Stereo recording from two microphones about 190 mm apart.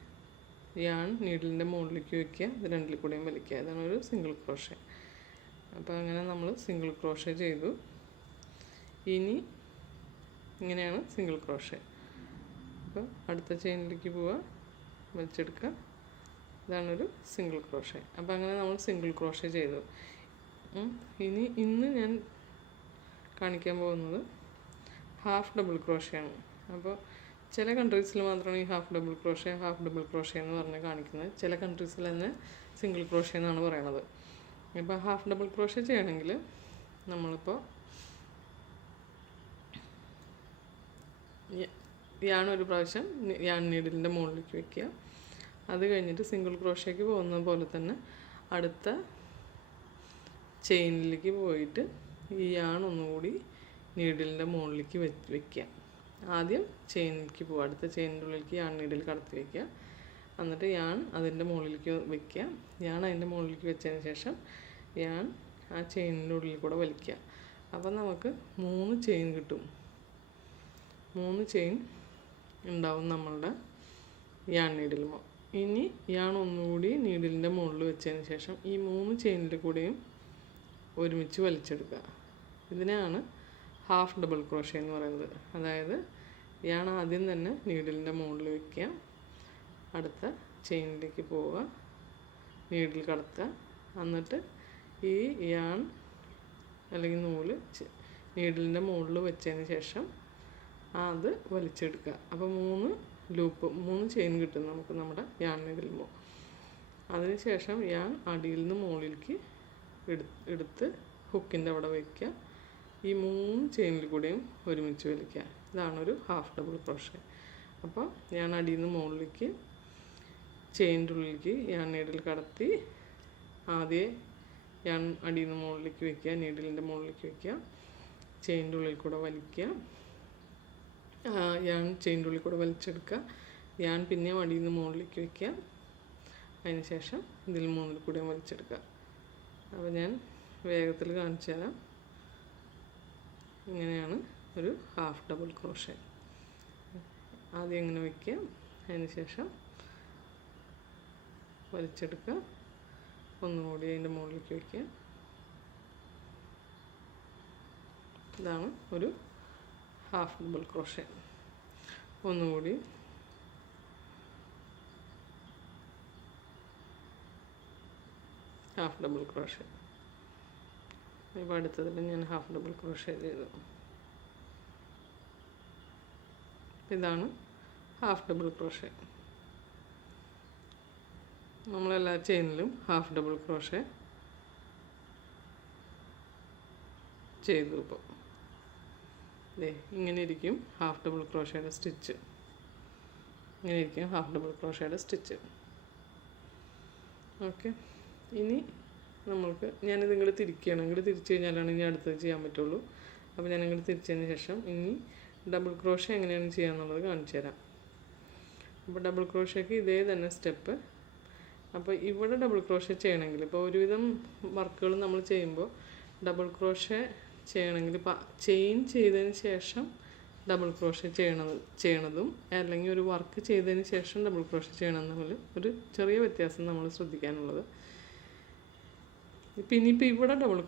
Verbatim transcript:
Yarn നീഡിലിൻ്റെ മുകളിലേക്ക് വയ്ക്കുക, ഇത് രണ്ടിൽ കൂടെയും വലിക്കുക. ഇതാണ് ഒരു സിംഗിൾ ക്രോഷേ. അപ്പോൾ അങ്ങനെ നമ്മൾ സിംഗിൾ ക്രോഷേ ചെയ്തു. ഇനി ഇങ്ങനെയാണ് സിംഗിൾ ക്രോഷേ. അപ്പോൾ അടുത്ത ചെയിനിലേക്ക് പോവുക, വലിച്ചെടുക്കുക. ഇതാണൊരു സിംഗിൾ ക്രോഷേ. അപ്പോൾ അങ്ങനെ നമ്മൾ സിംഗിൾ ക്രോഷേ ചെയ്തു. ഇനി ഇന്ന് ഞാൻ കാണിക്കാൻ പോകുന്നത് ഹാഫ് ഡബിൾ ക്രോഷയാണ്. അപ്പോൾ ചില കൺട്രീസിൽ മാത്രമാണ് ഈ half double crochet half double crochet എന്ന് പറഞ്ഞ് കാണിക്കുന്നത്. ചില കൺട്രീസിൽ തന്നെ സിംഗിൾ ക്രോഷേ എന്നാണ് പറയണത്. ഇപ്പോൾ ഹാഫ് ഡബിൾ ക്രോഷേ ചെയ്യണമെങ്കിൽ നമ്മളിപ്പോൾ യാൺ ഒരു പ്രാവശ്യം യാൺ നീഡിലിൻ്റെ മുകളിലേക്ക് വയ്ക്കുക. അത് കഴിഞ്ഞിട്ട് സിംഗിൾ ക്രോഷേക്ക് പോകുന്ന പോലെ തന്നെ അടുത്ത ചെയിനിലേക്ക് പോയിട്ട് ഈ യാൺ ഒന്നുകൂടി നീഡിലിൻ്റെ മുകളിലേക്ക് വയ്ക്കുക. ആദ്യം ചെയിനിലേക്ക് പോവുക, അടുത്ത ചെയിനിൻ്റെ ഉള്ളിലേക്ക് യാൺ നീഡിൽ കടത്തി വയ്ക്കുക. എന്നിട്ട് യാൺ അതിൻ്റെ മുകളിലേക്ക് വയ്ക്കുക. യാൺ അതിൻ്റെ മുകളിലേക്ക് വെച്ചതിന് ശേഷം യാൺ ആ ചെയിനിൻ്റെ ഉള്ളിൽ കൂടെ വലിക്കുക. അപ്പം നമുക്ക് മൂന്ന് ചെയിൻ കിട്ടും. മൂന്ന് ചെയിൻ ഉണ്ടാവും നമ്മളുടെ യാൺ നീഡിലുമോ. ഇനി യാൺ ഒന്നുകൂടി നീഡിലിൻ്റെ മുകളിൽ വെച്ചതിന് ശേഷം ഈ മൂന്ന് ചെയിനിൻ്റെ കൂടെയും ഒരുമിച്ച് വലിച്ചെടുക്കുക. ഇതിനെയാണ് ഹാഫ് ഡബിൾ ക്രോഷേ എന്ന് പറയുന്നത്. അതായത് യാൺ ആദ്യം തന്നെ നീഡിലിൻ്റെ മുകളിൽ വയ്ക്കുക, അടുത്ത ചെയിനിലേക്ക് പോവുക, നീഡിൽ കടത്തുക. എന്നിട്ട് ഈ യാൺ അല്ലെങ്കിൽ നൂല് നീഡിലിൻ്റെ മുകളിൽ വെച്ചതിന് ശേഷം അത് വലിച്ചെടുക്കുക. അപ്പോൾ മൂന്ന് ലൂപ്പ് മൂന്ന് ചെയിൻ കിട്ടും നമുക്ക് നമ്മുടെ യാൺ നീഡിലുമോ. അതിനുശേഷം യാൺ അടിയിൽ നിന്ന് മുകളിലേക്ക് എടുത്ത് ഹുക്കിൻ്റെ അവിടെ വയ്ക്കുക. ഈ മൂന്ന് ചെയിനിൽ കൂടെയും ഒരുമിച്ച് വലിക്കുക. ഇതാണൊരു ഹാഫ് ഡബിൾ ക്രോഷേ. അപ്പോൾ യാൺ അടിയിൽ നിന്ന് മുകളിലേക്ക് ചെയിൻ്റെ ഉള്ളിലേക്ക് യാൺ നീഡിൽ കടത്തി ആദ്യം യാൺ അടിയിൽ നിന്ന് മുകളിലേക്ക് വയ്ക്കുക, നീഡിലിൻ്റെ മുകളിലേക്ക് വയ്ക്കുക, ചെയിൻ്റെ ഉള്ളിൽ കൂടെ വലിക്കുക. യാൺ ചെയിൻ്റെ ഉള്ളിൽ കൂടെ വലിച്ചെടുക്കുക. യാൺ പിന്നെയും അടിയിൽ നിന്ന് മുകളിലേക്ക് വയ്ക്കുക. അതിന് ശേഷം ഇതിൽ മുകളിൽ കൂടെ വലിച്ചെടുക്കുക. അപ്പോൾ ഞാൻ വേഗത്തിൽ കാണിച്ചു തരാം. ഇങ്ങനെയാണ് ഒരു ഹാഫ് ഡബിൾ ക്രോഷേ. ആദ്യം ഇങ്ങനെ വയ്ക്കുക, അതിന് ശേഷം വലിച്ചെടുക്കുക, ഒന്നുകൂടി അതിൻ്റെ മുകളിലേക്ക് വയ്ക്കുക. ഇതാണ് ഒരു ഹാഫ് ഡബിൾ ക്രോഷേ. ഒന്നുകൂടി ഹാഫ് ഡബിൾ ക്രോഷേ. ഇപ്പോൾ അടുത്തതിൽ ഞാൻ ഹാഫ് ഡബിൾ ക്രോഷേ ചെയ്തു. ഇതാണ് ഹാഫ് ഡബിൾ ക്രോഷേ. നമ്മളെല്ലാ ചെയിനിലും ഹാഫ് ഡബിൾ ക്രോഷേ ചെയ്തു. ഇപ്പോൾ ദേ ഇങ്ങനെ ഇരിക്കും ഹാഫ് ഡബിൾ ക്രോഷയുടെ സ്റ്റിച്ച്. ഇങ്ങനെ ഇരിക്കും ഹാഫ് ഡബിൾ ക്രോഷയുടെ സ്റ്റിച്ച്. ഓക്കെ, ഇനി നമ്മൾക്ക് ഞാനിത് ഇങ്ങോട്ട് തിരിക്കുകയാണ്. ഇങ്ങോട്ട് തിരിച്ച് കഴിഞ്ഞാലാണ് ഇനി അടുത്തത് ചെയ്യാൻ പറ്റുള്ളൂ. അപ്പോൾ ഞാൻ ഇങ്ങോട്ട് തിരിച്ചതിന് ശേഷം ഇനി ഡബിൾ ക്രോഷേ എങ്ങനെയാണ് ചെയ്യാന്നുള്ളത് കാണിച്ചു തരാം. അപ്പോൾ ഡബിൾ ക്രോഷയ്ക്ക് ഇതേ തന്നെ സ്റ്റെപ്പ്. അപ്പോൾ ഇവിടെ ഡബിൾ ക്രോഷേ ചെയ്യണമെങ്കിൽ ഇപ്പോൾ ഒരുവിധം വർക്കുകൾ നമ്മൾ ചെയ്യുമ്പോൾ ഡബിൾ ക്രോഷേ ചെയ്യണമെങ്കിൽ ഇപ്പോൾ ചെയിൻ ചെയ്തതിന് ശേഷം ഡബിൾ ക്രോഷേ ചെയ്യണത് ചെയ്യണതും അല്ലെങ്കിൽ ഒരു വർക്ക് ചെയ്തതിന് ശേഷം ഡബിൾ ക്രോഷേ ചെയ്യണം തമ്മിൽ ഒരു ചെറിയ വ്യത്യാസം നമ്മൾ ശ്രദ്ധിക്കാനുള്ളത്. ഇപ്പം ഇനിയിപ്പോൾ ഇവിടെ ഡബിൾ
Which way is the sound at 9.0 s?
40° right (ahead or behind).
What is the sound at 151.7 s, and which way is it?
Speech, 45° right (ahead or behind).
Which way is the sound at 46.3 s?
45° right (ahead or behind).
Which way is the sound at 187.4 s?
45° right (ahead or behind).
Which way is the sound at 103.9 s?
40° right (ahead or behind).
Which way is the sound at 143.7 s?
45° right (ahead or behind).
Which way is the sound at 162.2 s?
40° right (ahead or behind).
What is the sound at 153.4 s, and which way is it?
Speech, 45° right (ahead or behind).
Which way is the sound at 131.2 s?
45° right (ahead or behind).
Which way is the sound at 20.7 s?
45° right (ahead or behind).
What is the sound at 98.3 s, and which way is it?
Speech, 40° right (ahead or behind).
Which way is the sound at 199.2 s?
40° right (ahead or behind).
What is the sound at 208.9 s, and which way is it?
Speech, 45° right (ahead or behind).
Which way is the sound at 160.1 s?
45° right (ahead or behind).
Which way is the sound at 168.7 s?
45° right (ahead or behind).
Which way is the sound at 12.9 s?
45° right (ahead or behind).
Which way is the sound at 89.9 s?
45° right (ahead or behind).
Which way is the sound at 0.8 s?
40° right (ahead or behind).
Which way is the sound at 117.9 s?
40° right (ahead or behind).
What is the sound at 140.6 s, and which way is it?
Speech, 45° right (ahead or behind).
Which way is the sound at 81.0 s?
40° right (ahead or behind).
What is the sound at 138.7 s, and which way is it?
Speech, 40° right (ahead or behind).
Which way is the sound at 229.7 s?
40° right (ahead or behind).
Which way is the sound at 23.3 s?
45° right (ahead or behind).